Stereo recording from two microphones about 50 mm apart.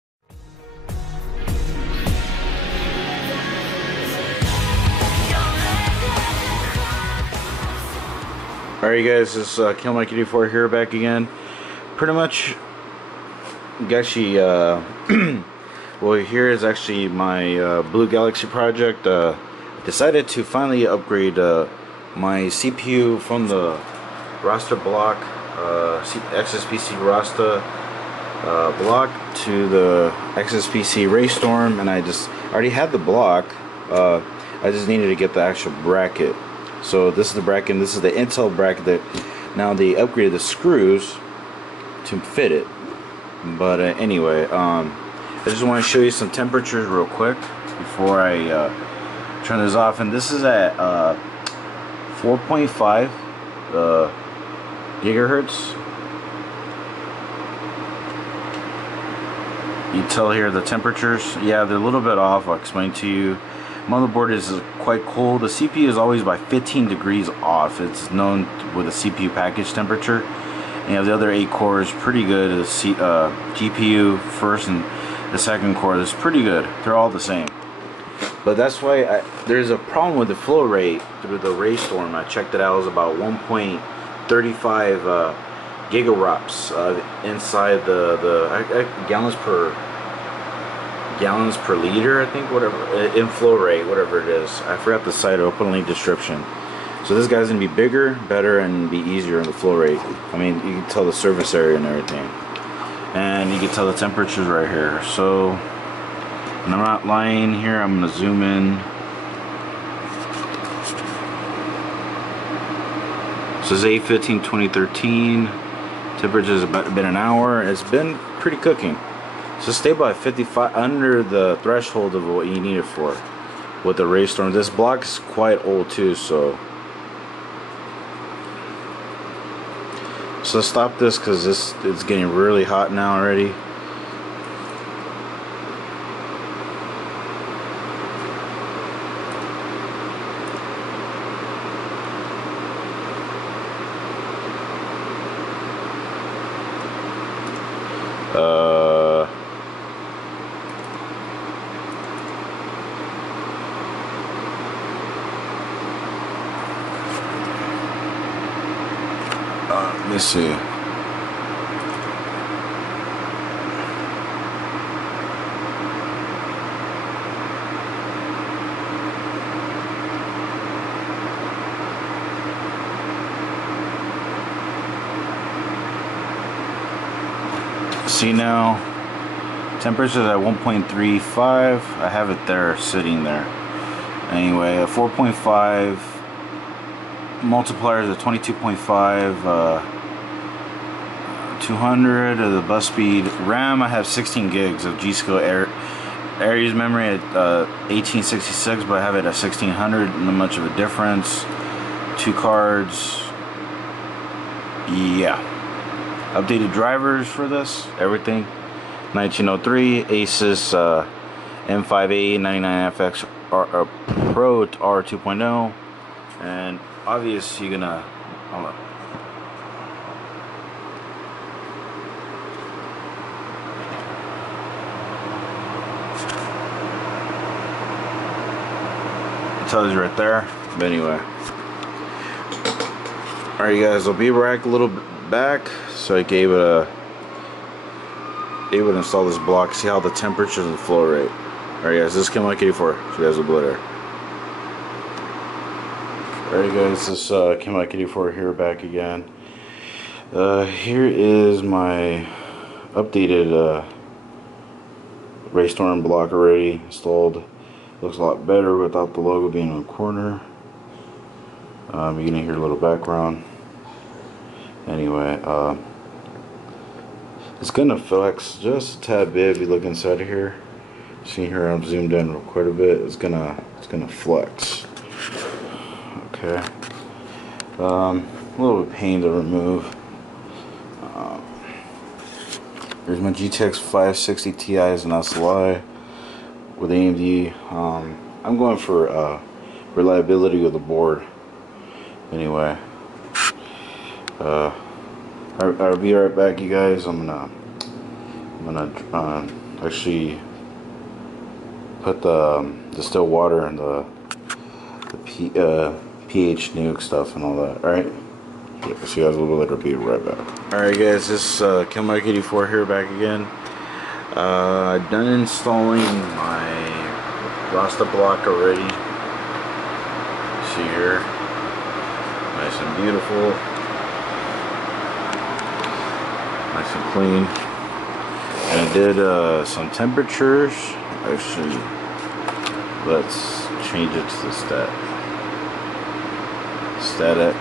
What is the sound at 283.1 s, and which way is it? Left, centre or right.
Speech, centre.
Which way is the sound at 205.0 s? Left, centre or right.
Centre.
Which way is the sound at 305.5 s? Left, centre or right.
Centre.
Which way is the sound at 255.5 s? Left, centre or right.
Centre.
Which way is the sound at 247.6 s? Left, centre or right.
Centre.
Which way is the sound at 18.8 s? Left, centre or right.
Centre.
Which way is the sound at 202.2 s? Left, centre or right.
Centre.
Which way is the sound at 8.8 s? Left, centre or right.
Centre.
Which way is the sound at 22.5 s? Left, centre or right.
Centre.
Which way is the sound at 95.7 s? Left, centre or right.
Centre.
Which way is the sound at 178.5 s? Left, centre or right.
Centre.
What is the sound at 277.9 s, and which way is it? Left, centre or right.
Speech, centre.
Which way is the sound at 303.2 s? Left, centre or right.
Centre.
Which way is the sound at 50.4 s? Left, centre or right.
Centre.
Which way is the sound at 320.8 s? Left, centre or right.
Centre.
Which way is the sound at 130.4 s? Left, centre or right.
Centre.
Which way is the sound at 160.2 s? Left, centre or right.
Centre.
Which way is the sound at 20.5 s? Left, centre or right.
Centre.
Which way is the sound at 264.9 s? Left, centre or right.
Centre.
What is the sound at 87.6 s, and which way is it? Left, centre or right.
Speech, centre.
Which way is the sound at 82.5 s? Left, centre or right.
Centre.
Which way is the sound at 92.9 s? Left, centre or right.
Centre.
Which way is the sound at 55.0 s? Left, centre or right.
Left.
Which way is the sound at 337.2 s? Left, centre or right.
Centre.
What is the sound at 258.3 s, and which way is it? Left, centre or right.
Speech, centre.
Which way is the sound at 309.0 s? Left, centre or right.
Centre.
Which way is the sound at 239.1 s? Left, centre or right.
Centre.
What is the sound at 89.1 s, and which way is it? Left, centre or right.
Speech, right.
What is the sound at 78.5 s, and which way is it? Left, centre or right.
Speech, centre.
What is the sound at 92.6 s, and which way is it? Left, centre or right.
Speech, centre.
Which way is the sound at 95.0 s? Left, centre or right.
Right.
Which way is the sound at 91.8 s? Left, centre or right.
Centre.